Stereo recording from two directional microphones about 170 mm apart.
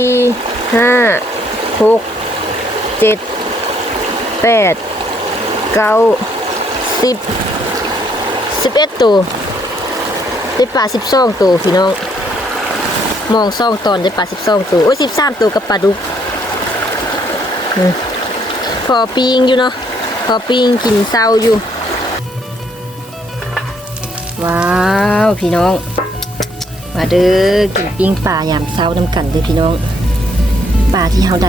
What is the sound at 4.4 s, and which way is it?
Speech, 15° left (ahead or behind).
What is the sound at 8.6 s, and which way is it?
Speech, 25° left (ahead or behind).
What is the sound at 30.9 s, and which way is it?
Speech, 20° right (ahead or behind).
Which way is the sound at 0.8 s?
15° left (ahead or behind).